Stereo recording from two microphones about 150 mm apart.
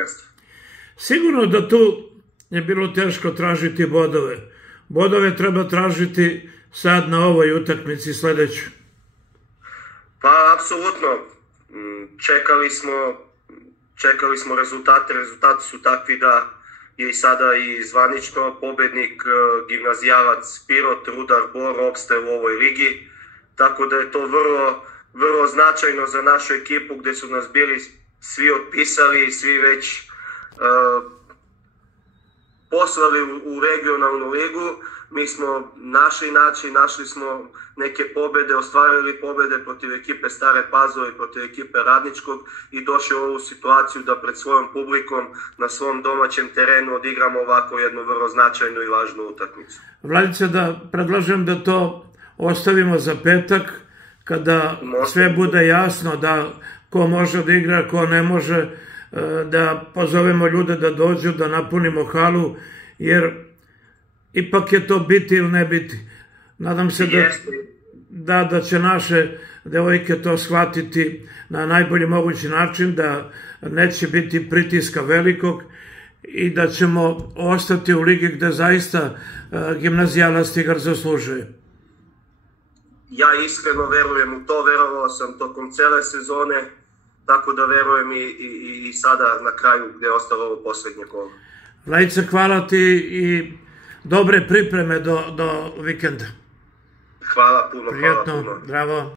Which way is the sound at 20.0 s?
20° left (ahead or behind).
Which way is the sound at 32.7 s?
20° left (ahead or behind).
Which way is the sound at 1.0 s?
10° right (ahead or behind).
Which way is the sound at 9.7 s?
20° left (ahead or behind).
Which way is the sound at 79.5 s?
10° left (ahead or behind).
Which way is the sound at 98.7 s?
5° left (ahead or behind).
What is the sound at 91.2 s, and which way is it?
A man's voice, 10° left (ahead or behind).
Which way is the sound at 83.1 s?
15° left (ahead or behind).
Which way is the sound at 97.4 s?
20° left (ahead or behind).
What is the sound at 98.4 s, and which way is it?
A man's voice, 25° left (ahead or behind).